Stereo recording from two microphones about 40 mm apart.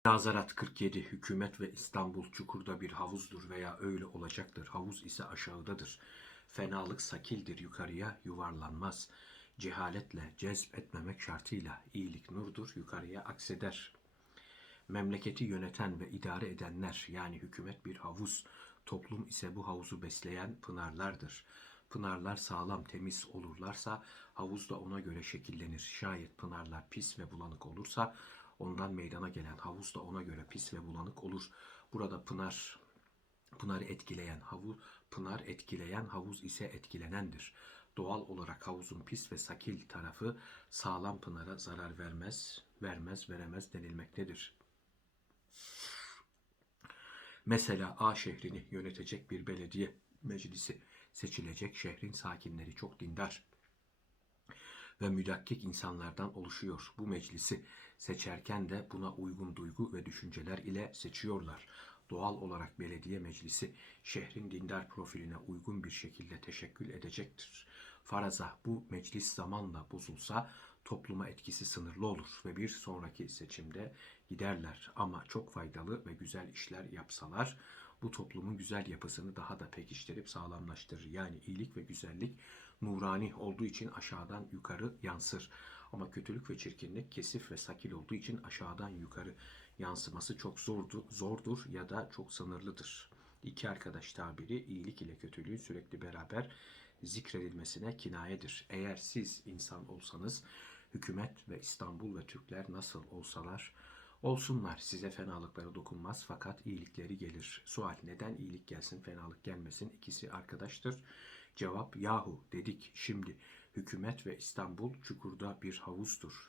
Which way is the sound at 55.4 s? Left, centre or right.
Left.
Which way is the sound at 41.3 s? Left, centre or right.
Centre.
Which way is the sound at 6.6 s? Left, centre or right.
Left.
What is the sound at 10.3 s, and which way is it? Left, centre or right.
Speech, left.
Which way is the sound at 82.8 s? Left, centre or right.
Left.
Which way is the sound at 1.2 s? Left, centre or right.
Left.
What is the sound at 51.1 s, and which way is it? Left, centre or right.
Speech, left.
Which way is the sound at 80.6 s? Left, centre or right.
Centre.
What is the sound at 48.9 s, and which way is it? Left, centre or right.
Speech, left.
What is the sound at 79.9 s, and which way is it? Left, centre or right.
Speech, left.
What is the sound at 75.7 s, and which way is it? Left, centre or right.
Speech, left.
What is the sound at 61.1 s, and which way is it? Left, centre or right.
Speech, centre.